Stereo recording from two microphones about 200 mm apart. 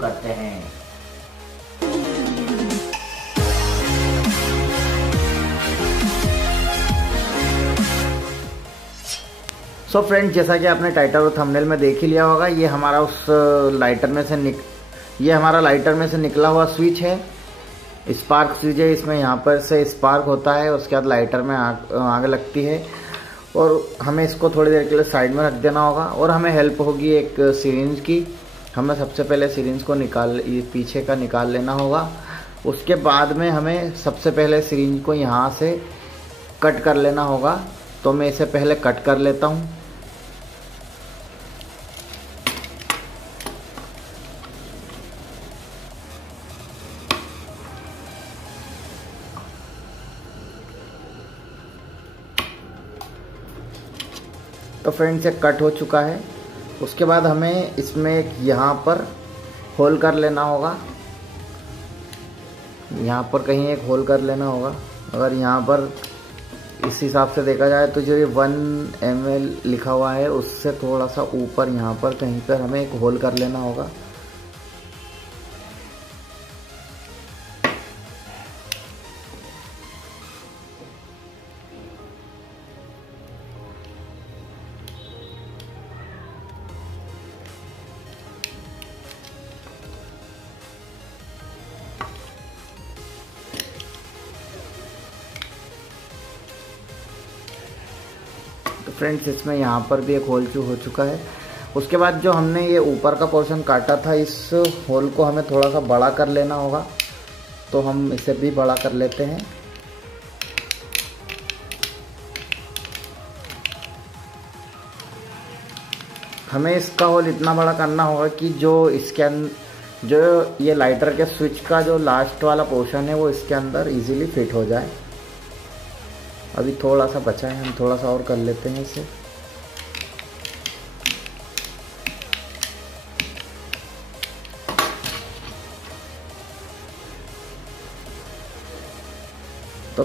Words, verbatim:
करते हैं। सो so friends, जैसा कि आपने टाइटल और थंबनेल में देख ही लिया होगा, ये हमारा उस लाइटर में से निक ये हमारा लाइटर में से निकला हुआ स्विच है, स्पार्क स्विच है। इसमें यहाँ पर से स्पार्क होता है, उसके बाद लाइटर में आग आग लगती है और हमें इसको थोड़ी देर के लिए साइड में रख देना होगा और हमें हेल्प होगी एक सिरिंज की। हमें सबसे पहले सिरिंज को निकाल ये पीछे का निकाल लेना होगा। उसके बाद में हमें सबसे पहले सिरिंज को यहाँ से कट कर लेना होगा। तो मैं इसे पहले कट कर लेता हूँ। तो फ्रेंड्स, ये कट हो चुका है। उसके बाद हमें इसमें यहाँ पर होल कर लेना होगा, यहाँ पर कहीं एक होल कर लेना होगा। अगर यहाँ पर इस हिसाब से देखा जाए तो जो ये वन एम एल लिखा हुआ है उससे थोड़ा सा ऊपर यहाँ पर कहीं पर हमें एक होल कर लेना होगा। फ्रेंड्स, इसमें यहाँ पर भी एक होल हो चुका है। उसके बाद जो हमने ये ऊपर का पोर्शन काटा था, इस होल को हमें थोड़ा सा बड़ा कर लेना होगा। तो हम इसे भी बड़ा कर लेते हैं। हमें इसका होल इतना बड़ा करना होगा कि जो इसके अंदर जो ये लाइटर के स्विच का जो लास्ट वाला पोर्शन है वो इसके अंदर इजीली फिट हो जाए। अभी थोड़ा सा बचा है, हम थोड़ा सा और कर लेते हैं इसे। तो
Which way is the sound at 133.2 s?
Centre (ahead or behind).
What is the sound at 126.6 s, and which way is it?
Speech, 15° right (ahead or behind).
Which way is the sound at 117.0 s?
10° right (ahead or behind).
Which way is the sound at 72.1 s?
Centre (ahead or behind).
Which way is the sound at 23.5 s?
Centre (ahead or behind).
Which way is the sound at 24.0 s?
15° right (ahead or behind).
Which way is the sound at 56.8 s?
20° right (ahead or behind).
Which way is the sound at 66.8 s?
10° right (ahead or behind).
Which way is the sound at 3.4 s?
Centre (ahead or behind).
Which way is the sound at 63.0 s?
5° right (ahead or behind).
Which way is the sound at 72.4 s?
15° right (ahead or behind).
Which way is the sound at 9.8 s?
Centre (ahead or behind).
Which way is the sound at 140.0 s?
20° right (ahead or behind).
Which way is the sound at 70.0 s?
10° right (ahead or behind).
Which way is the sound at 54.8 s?
5° right (ahead or behind).